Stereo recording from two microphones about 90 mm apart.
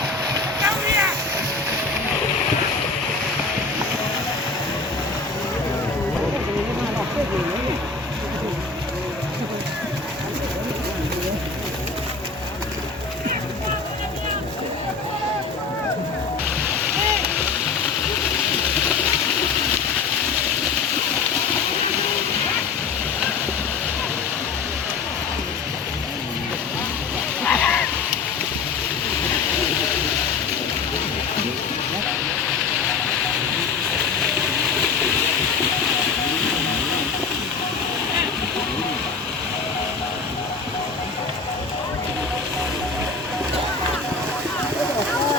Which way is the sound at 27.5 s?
15° left (ahead or behind).